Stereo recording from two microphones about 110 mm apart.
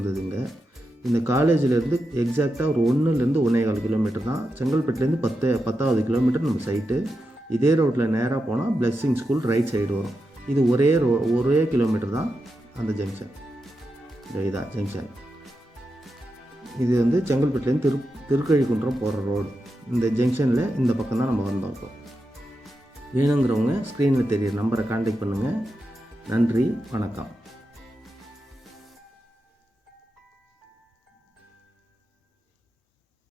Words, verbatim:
இருந்ததுங்க. இந்த காலேஜிலேருந்து எக்ஸாக்டாக ஒரு ஒன்றுலேருந்து ஒன்றே கால் கிலோமீட்டர் தான். செங்கல்பட்டுலேருந்து பத்து பத்தாவது கிலோமீட்டர் நம்ம சைட்டு. இதே ரோட்டில் நேராக போனால் பிளெஸ்ஸிங் ஸ்கூல் ரைட் சைடு வரும். இது ஒரே ரோ ஒரே கிலோமீட்டர் தான் அந்த ஜங்ஷன். இதான் ஜங்ஷன். இது வந்து செங்கல்பட்டுலேருந்து திரு திருக்கழிக்குன்றம் போகிற ரோடு. இந்த ஜங்ஷனில் இந்த பக்கம் தான் நம்ம வந்திருக்கோம். வேணுங்கிறவங்க ஸ்க்ரீனில் தெரியுற நம்பரை கான்டாக்ட் பண்ணுங்கள். நன்றி, வணக்கம்.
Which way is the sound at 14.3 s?
15° right (ahead or behind).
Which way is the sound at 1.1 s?
25° right (ahead or behind).